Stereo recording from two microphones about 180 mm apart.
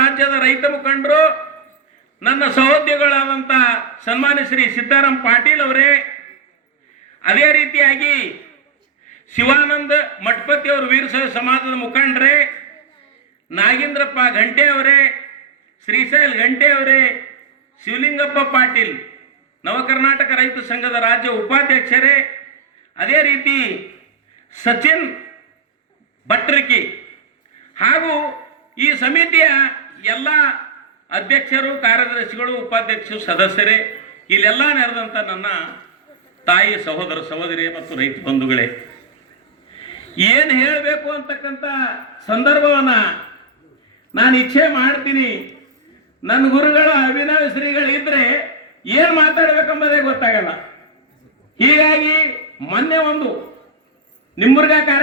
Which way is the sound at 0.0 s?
50° left (ahead or behind).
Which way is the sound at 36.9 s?
30° left (ahead or behind).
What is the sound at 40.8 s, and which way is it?
A man's voice, 25° left (ahead or behind).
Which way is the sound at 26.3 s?
40° left (ahead or behind).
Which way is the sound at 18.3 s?
40° left (ahead or behind).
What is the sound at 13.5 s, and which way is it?
A man's voice, 45° left (ahead or behind).